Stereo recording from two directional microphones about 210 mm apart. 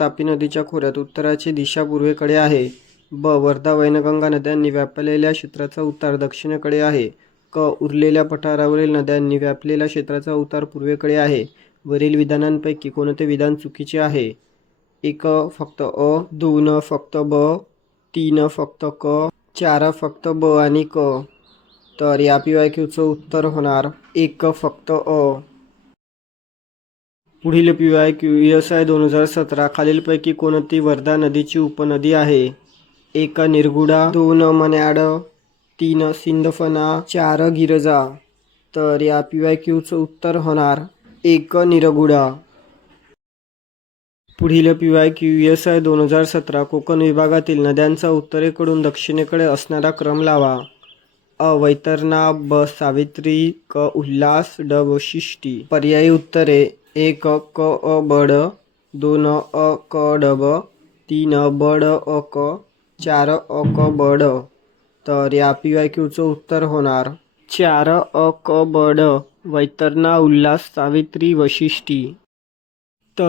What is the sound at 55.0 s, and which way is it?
Speech, 35° left (ahead or behind).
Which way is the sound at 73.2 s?
35° left (ahead or behind).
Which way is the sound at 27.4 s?
30° left (ahead or behind).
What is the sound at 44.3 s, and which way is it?
Speech, 30° left (ahead or behind).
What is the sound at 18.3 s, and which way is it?
Speech, 30° left (ahead or behind).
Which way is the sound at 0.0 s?
30° left (ahead or behind).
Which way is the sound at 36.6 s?
30° left (ahead or behind).